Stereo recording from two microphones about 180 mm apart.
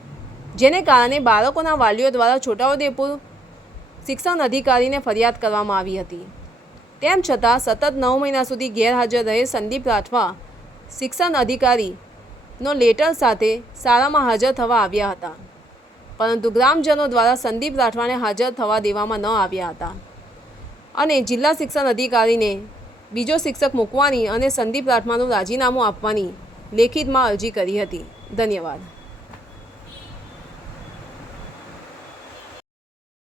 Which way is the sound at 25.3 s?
Centre (ahead or behind).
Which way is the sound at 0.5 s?
5° right (ahead or behind).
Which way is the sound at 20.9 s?
Centre (ahead or behind).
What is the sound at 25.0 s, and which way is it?
Speech, 25° left (ahead or behind).